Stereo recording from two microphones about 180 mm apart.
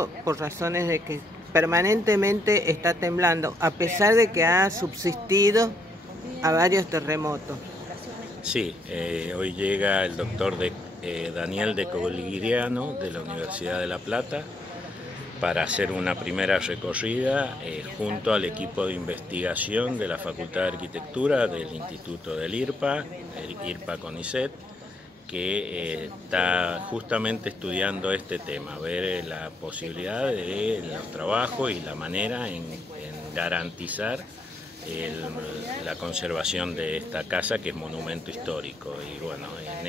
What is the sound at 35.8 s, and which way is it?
Speech, 5° right (ahead or behind).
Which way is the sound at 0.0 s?
15° right (ahead or behind).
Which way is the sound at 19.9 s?
5° right (ahead or behind).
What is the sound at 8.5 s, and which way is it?
Speech, 5° right (ahead or behind).